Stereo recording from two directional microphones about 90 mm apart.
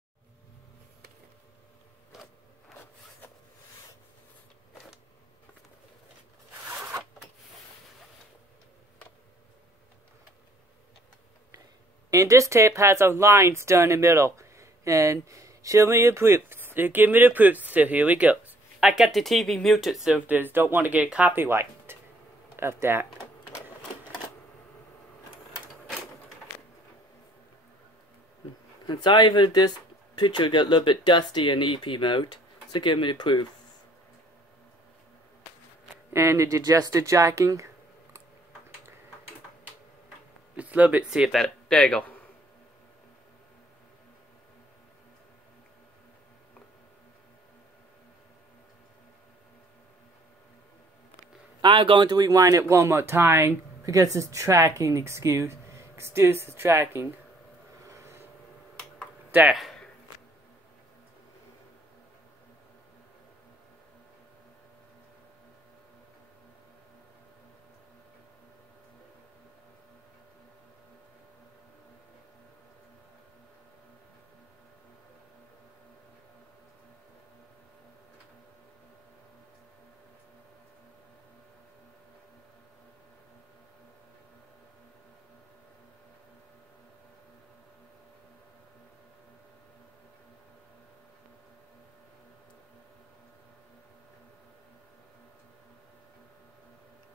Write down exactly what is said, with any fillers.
And this tape has our lines down the middle. And show me the proofs. Give me the proofs. So here we go. I got the T V muted so they don't want to get copyright of that. I'm sorry if this picture got a little bit dusty in E P mode. So give me the proof. And the adjusted jacking. It's a little bit, see it better. There you go. I'm going to rewind it one more time because it's tracking excuse. Excuse is tracking. There.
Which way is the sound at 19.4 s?
5° left (ahead or behind).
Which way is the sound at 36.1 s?
30° right (ahead or behind).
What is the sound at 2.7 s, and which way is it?
Zipper, 25° left (ahead or behind).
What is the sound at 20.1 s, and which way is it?
Speech, 20° right (ahead or behind).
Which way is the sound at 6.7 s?
20° right (ahead or behind).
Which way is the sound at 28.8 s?
60° left (ahead or behind).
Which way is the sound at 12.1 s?
35° right (ahead or behind).